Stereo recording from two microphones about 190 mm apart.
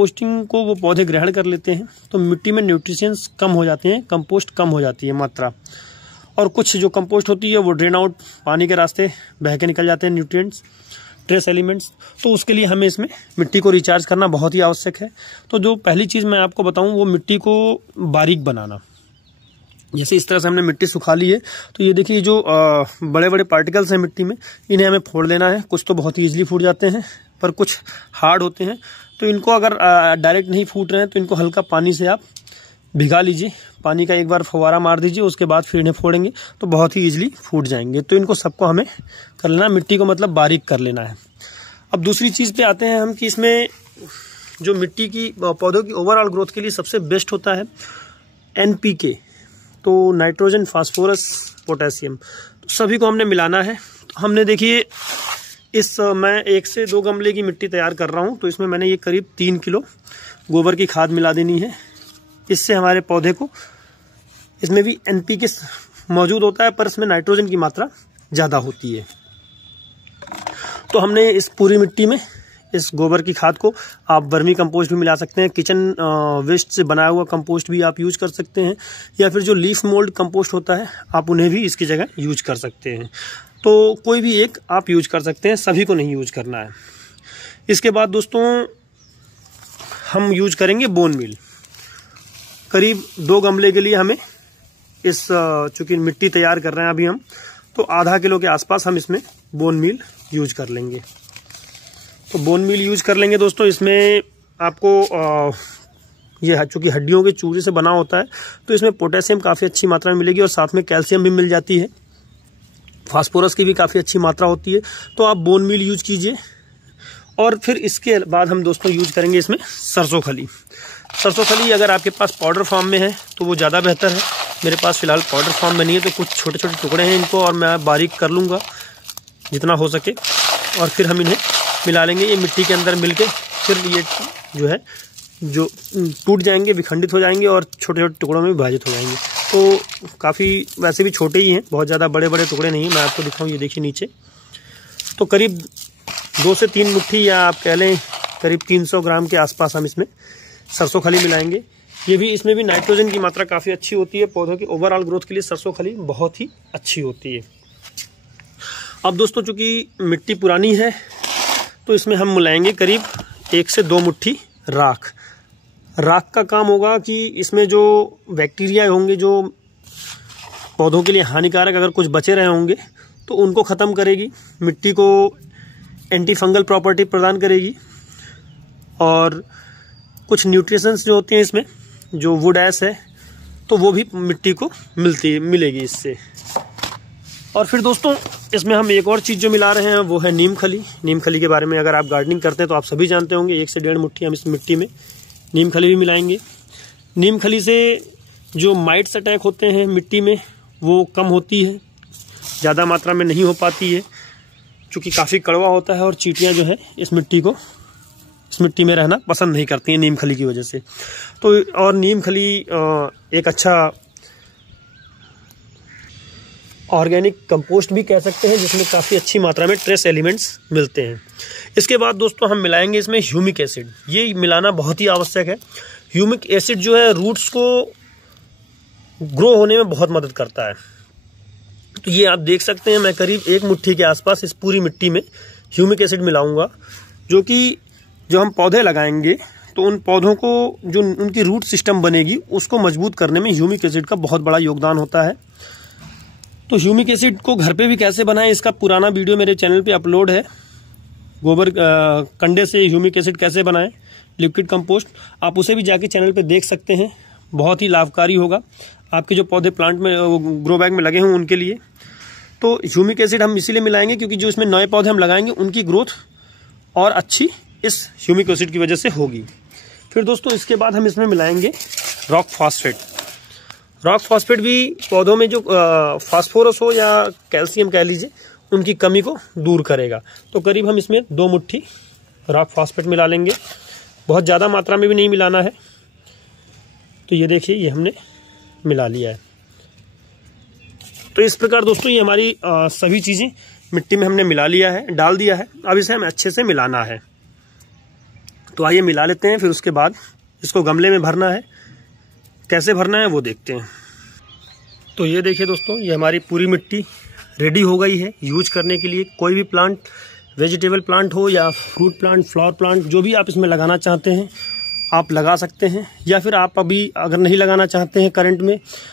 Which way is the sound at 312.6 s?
35° left (ahead or behind).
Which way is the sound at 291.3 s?
15° left (ahead or behind).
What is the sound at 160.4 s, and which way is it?
Speech, 45° right (ahead or behind).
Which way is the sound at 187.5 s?
45° right (ahead or behind).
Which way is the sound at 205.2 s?
10° left (ahead or behind).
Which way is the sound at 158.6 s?
5° left (ahead or behind).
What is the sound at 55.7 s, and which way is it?
Speech, 15° left (ahead or behind).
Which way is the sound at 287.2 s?
35° left (ahead or behind).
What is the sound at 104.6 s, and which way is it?
Speech, 5° left (ahead or behind).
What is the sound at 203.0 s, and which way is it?
Speech, 45° right (ahead or behind).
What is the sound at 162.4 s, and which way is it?
Speech, 5° left (ahead or behind).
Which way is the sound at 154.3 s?
55° right (ahead or behind).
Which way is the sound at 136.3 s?
15° left (ahead or behind).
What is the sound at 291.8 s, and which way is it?
Speech, 35° left (ahead or behind).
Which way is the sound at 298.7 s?
10° left (ahead or behind).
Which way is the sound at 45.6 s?
20° left (ahead or behind).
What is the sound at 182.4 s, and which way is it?
Speech, 15° left (ahead or behind).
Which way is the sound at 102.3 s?
25° left (ahead or behind).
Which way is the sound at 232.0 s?
10° left (ahead or behind).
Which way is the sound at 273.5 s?
10° left (ahead or behind).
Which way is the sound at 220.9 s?
50° right (ahead or behind).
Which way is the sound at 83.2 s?
10° left (ahead or behind).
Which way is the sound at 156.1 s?
15° right (ahead or behind).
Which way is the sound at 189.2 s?
10° left (ahead or behind).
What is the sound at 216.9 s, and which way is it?
Speech, 40° right (ahead or behind).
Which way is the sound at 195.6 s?
30° left (ahead or behind).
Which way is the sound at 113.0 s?
20° left (ahead or behind).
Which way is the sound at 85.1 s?
50° right (ahead or behind).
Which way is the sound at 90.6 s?
10° left (ahead or behind).